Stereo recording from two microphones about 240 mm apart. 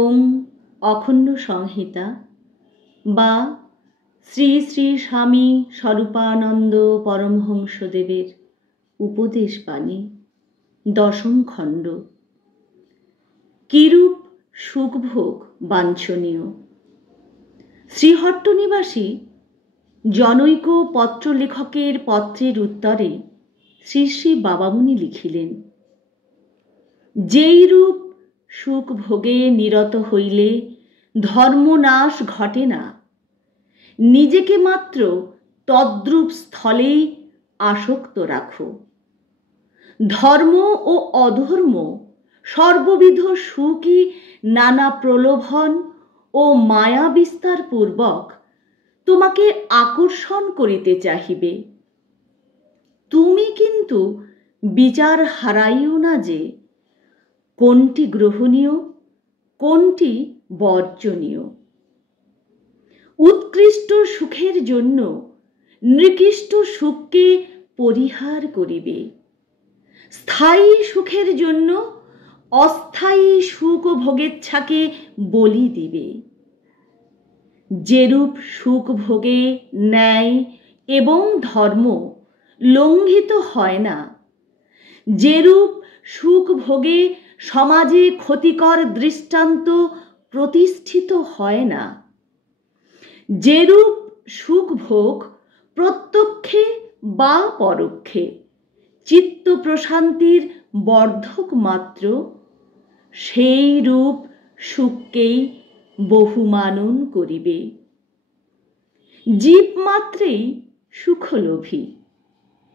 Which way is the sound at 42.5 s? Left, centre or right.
Right.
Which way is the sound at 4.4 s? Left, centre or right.
Right.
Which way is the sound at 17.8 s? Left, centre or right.
Right.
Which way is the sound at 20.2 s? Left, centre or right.
Right.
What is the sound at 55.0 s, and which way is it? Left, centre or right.
Speech, right.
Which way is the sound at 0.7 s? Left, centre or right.
Right.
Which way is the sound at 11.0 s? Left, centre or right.
Right.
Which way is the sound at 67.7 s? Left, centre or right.
Right.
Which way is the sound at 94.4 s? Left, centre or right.
Right.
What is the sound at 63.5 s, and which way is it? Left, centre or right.
Speech, right.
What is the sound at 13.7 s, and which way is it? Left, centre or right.
Speech, right.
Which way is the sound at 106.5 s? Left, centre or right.
Right.